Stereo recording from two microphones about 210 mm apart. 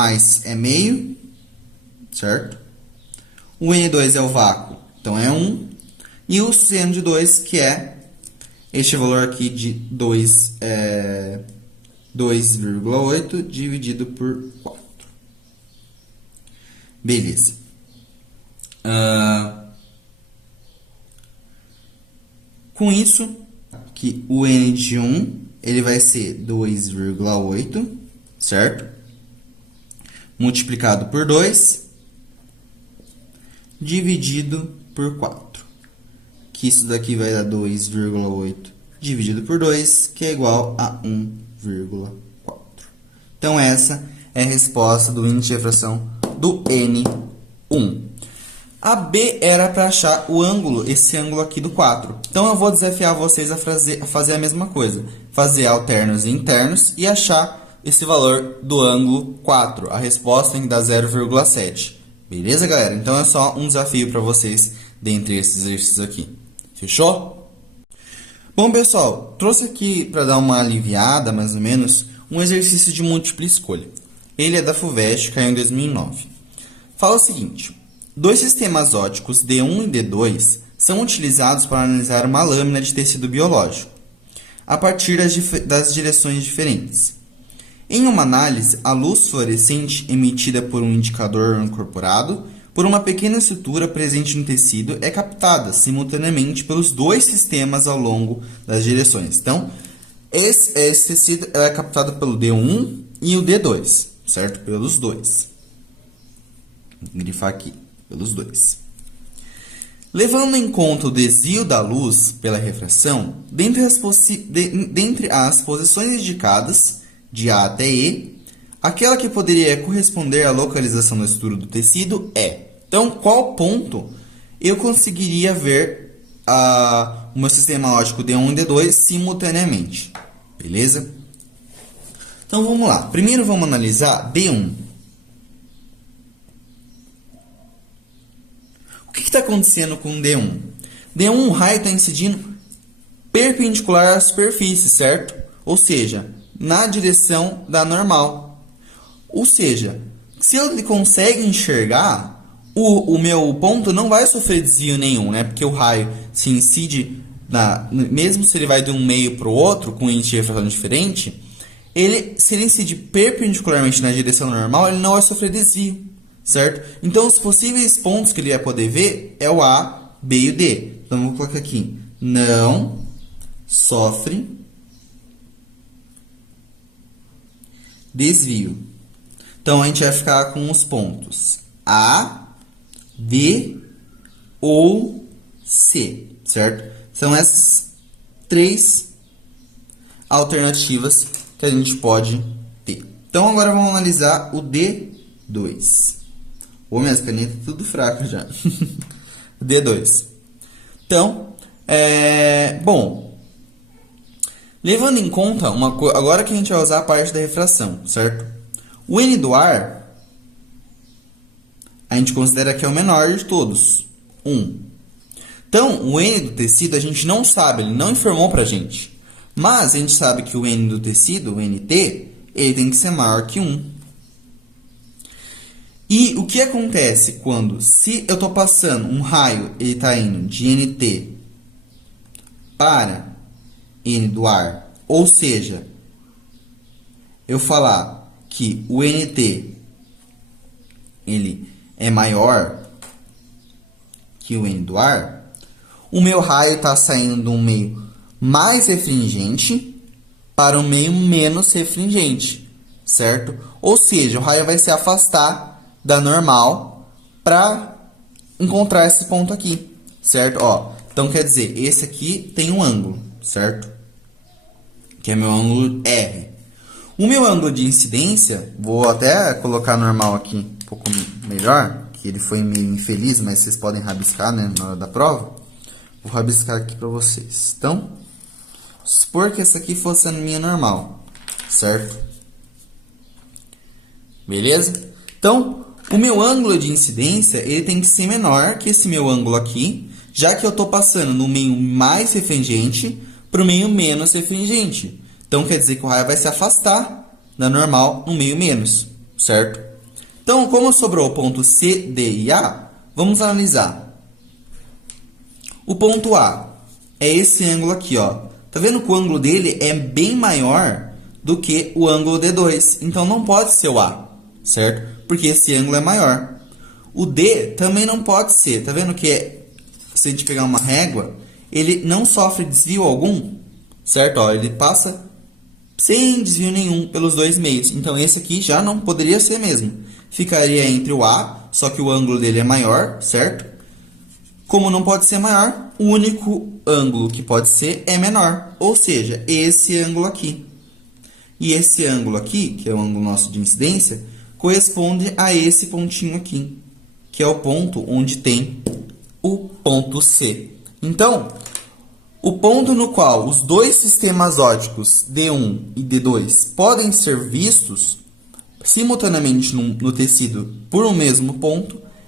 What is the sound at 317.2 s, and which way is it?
A man's voice, 30° right (ahead or behind).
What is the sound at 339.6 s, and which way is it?
Speech, 35° right (ahead or behind).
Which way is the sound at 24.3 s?
35° right (ahead or behind).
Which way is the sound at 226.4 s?
30° right (ahead or behind).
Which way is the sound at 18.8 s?
45° right (ahead or behind).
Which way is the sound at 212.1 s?
30° right (ahead or behind).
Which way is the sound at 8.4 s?
30° right (ahead or behind).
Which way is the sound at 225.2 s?
25° right (ahead or behind).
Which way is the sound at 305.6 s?
30° right (ahead or behind).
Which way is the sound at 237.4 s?
30° right (ahead or behind).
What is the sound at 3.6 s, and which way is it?
Speech, 35° right (ahead or behind).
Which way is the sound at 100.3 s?
20° right (ahead or behind).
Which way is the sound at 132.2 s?
35° right (ahead or behind).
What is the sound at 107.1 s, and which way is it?
Speech, 35° right (ahead or behind).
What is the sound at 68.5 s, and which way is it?
Speech, 35° right (ahead or behind).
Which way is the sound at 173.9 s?
35° right (ahead or behind).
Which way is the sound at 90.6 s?
35° right (ahead or behind).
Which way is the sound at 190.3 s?
30° right (ahead or behind).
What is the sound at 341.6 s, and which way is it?
Speech, 30° right (ahead or behind).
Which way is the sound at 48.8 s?
30° right (ahead or behind).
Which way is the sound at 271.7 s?
10° right (ahead or behind).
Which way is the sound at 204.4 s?
30° right (ahead or behind).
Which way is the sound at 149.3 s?
30° right (ahead or behind).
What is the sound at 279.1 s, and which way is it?
Speech, 20° right (ahead or behind).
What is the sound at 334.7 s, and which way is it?
Speech, 35° right (ahead or behind).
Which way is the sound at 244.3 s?
30° right (ahead or behind).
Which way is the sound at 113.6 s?
30° right (ahead or behind).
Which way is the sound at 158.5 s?
30° right (ahead or behind).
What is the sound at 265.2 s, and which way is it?
Speech, 35° right (ahead or behind).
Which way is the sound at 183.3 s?
30° right (ahead or behind).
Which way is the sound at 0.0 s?
30° right (ahead or behind).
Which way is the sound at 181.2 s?
30° right (ahead or behind).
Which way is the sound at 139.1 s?
40° right (ahead or behind).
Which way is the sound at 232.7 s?
30° right (ahead or behind).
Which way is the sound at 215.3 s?
30° right (ahead or behind).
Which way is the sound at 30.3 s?
35° right (ahead or behind).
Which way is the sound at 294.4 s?
25° right (ahead or behind).